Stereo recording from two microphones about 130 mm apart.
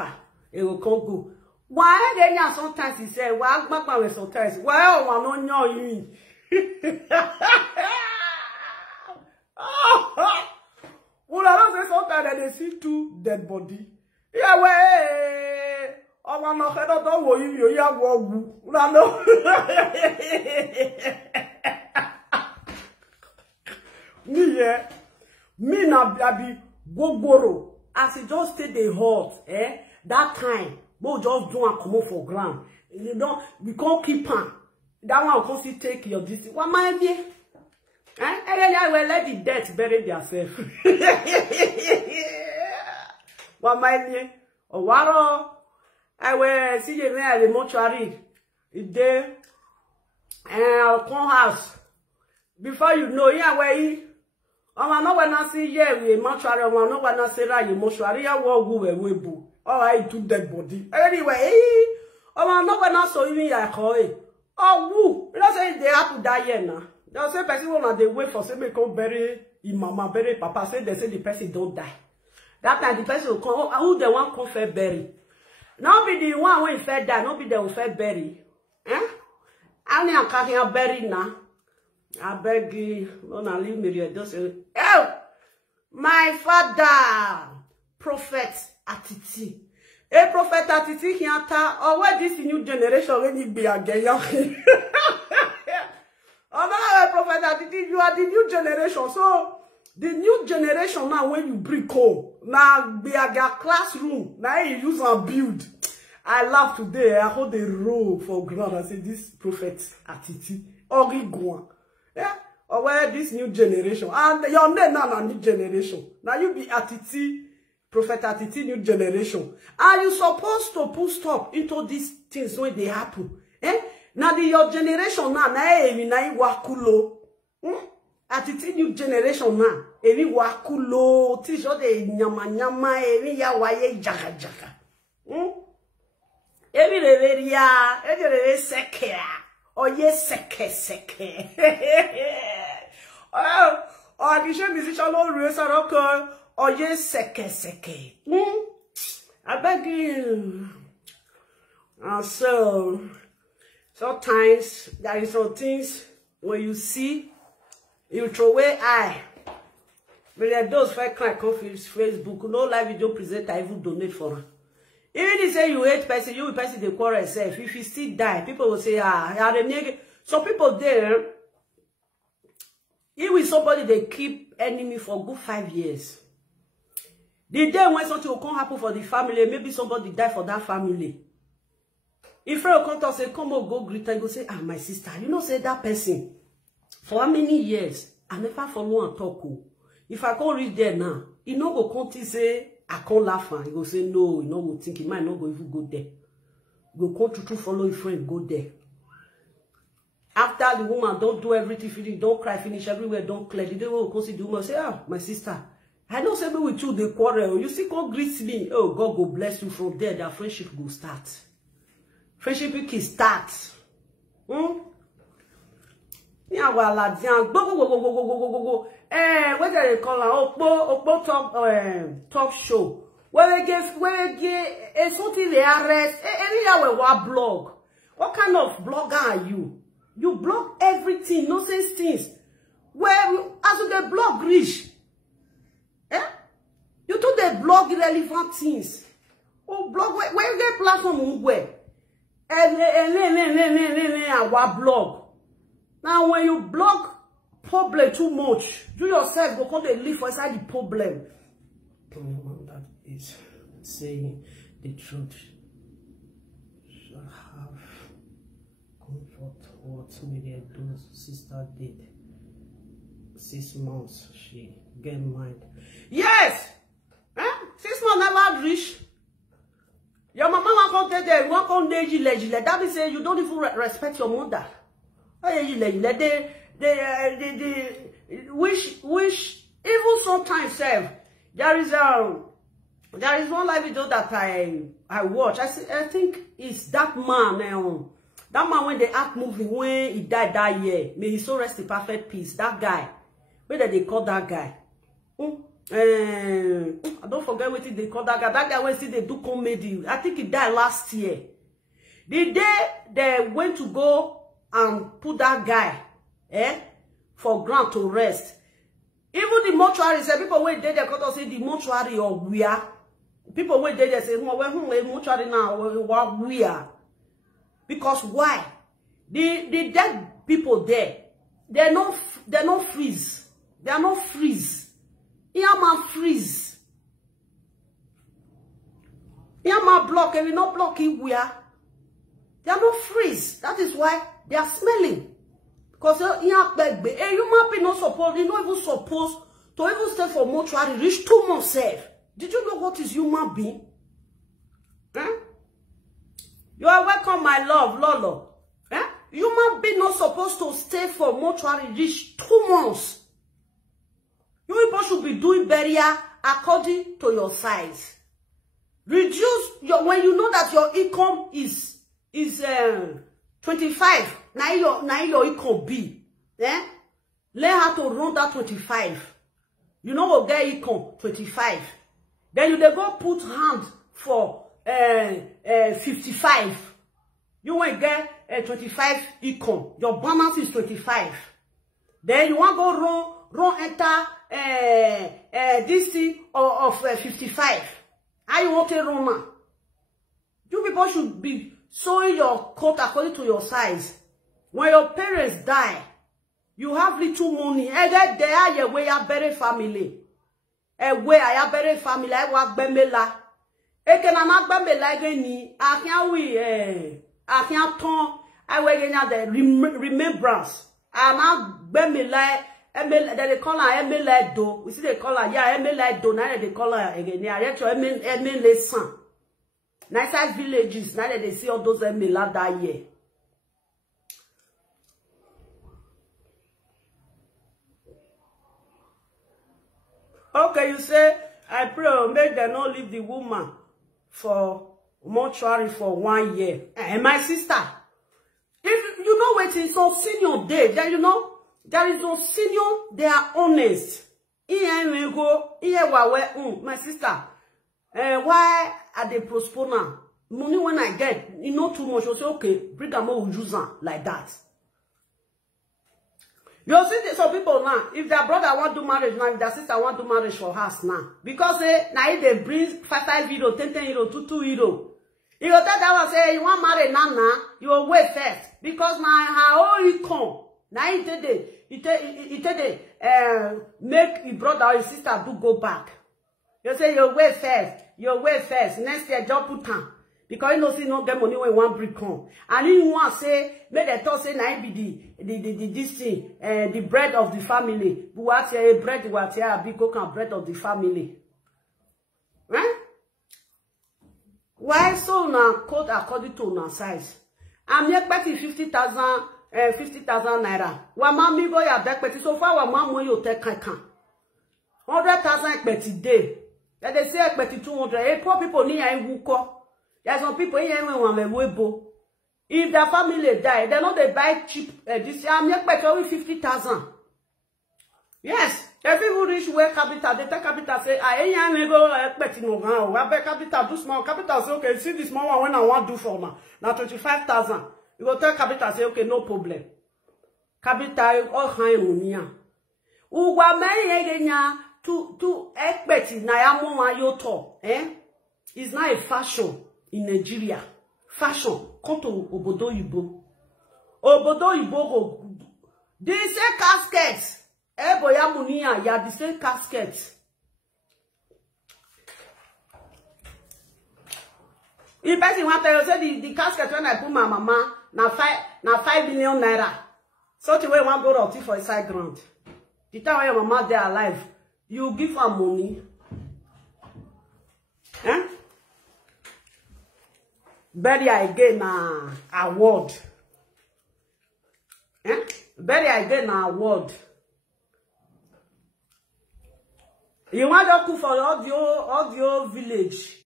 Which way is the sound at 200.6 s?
Centre (ahead or behind).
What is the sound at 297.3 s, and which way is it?
A woman's voice, 10° right (ahead or behind).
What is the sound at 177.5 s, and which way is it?
Speech, centre (ahead or behind).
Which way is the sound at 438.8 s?
10° right (ahead or behind).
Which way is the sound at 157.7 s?
Centre (ahead or behind).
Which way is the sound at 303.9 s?
10° right (ahead or behind).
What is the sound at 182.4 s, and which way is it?
Speech, centre (ahead or behind).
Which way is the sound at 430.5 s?
5° right (ahead or behind).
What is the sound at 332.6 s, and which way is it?
A woman's voice, centre (ahead or behind).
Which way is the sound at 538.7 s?
10° right (ahead or behind).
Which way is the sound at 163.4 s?
Centre (ahead or behind).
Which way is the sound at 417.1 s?
Centre (ahead or behind).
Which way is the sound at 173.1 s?
Centre (ahead or behind).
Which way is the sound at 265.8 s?
Centre (ahead or behind).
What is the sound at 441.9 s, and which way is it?
Speech, 10° right (ahead or behind).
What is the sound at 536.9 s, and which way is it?
Speech, 15° right (ahead or behind).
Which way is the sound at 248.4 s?
15° right (ahead or behind).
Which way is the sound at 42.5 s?
10° right (ahead or behind).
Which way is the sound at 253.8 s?
Centre (ahead or behind).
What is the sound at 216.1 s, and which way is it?
Speech, centre (ahead or behind).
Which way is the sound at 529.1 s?
10° right (ahead or behind).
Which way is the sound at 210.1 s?
Centre (ahead or behind).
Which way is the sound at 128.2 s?
Centre (ahead or behind).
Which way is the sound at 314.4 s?
10° right (ahead or behind).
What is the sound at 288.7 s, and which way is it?
A woman's voice, 10° right (ahead or behind).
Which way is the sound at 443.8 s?
Centre (ahead or behind).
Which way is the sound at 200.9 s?
10° right (ahead or behind).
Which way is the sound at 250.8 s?
Centre (ahead or behind).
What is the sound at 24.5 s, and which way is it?
A man's voice, 10° right (ahead or behind).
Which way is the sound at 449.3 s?
15° right (ahead or behind).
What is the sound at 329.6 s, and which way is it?
A woman's voice, centre (ahead or behind).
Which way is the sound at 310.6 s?
10° right (ahead or behind).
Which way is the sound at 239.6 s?
10° right (ahead or behind).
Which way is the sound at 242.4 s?
15° right (ahead or behind).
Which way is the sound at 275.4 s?
Centre (ahead or behind).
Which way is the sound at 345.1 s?
Centre (ahead or behind).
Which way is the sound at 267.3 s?
Centre (ahead or behind).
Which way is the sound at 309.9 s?
Centre (ahead or behind).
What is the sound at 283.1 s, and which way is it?
A woman's voice, 5° right (ahead or behind).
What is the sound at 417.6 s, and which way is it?
A woman's voice, 15° right (ahead or behind).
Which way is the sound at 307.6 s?
Centre (ahead or behind).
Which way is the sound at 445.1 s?
5° right (ahead or behind).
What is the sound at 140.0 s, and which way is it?
A woman's voice, centre (ahead or behind).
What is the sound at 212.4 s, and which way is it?
A man's voice, 10° right (ahead or behind).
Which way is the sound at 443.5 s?
15° right (ahead or behind).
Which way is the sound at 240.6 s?
10° right (ahead or behind).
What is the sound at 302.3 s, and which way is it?
Speech, centre (ahead or behind).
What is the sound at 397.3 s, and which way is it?
A woman's voice, 15° right (ahead or behind).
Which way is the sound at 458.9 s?
10° right (ahead or behind).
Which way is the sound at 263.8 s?
10° left (ahead or behind).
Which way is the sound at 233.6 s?
10° right (ahead or behind).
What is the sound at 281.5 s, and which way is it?
A woman's voice, 10° right (ahead or behind).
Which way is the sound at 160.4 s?
Centre (ahead or behind).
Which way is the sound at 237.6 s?
Centre (ahead or behind).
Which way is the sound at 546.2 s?
10° right (ahead or behind).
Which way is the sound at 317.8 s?
Centre (ahead or behind).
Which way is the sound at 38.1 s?
10° right (ahead or behind).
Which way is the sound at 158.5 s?
Centre (ahead or behind).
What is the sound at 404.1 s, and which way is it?
A woman's voice, 10° right (ahead or behind).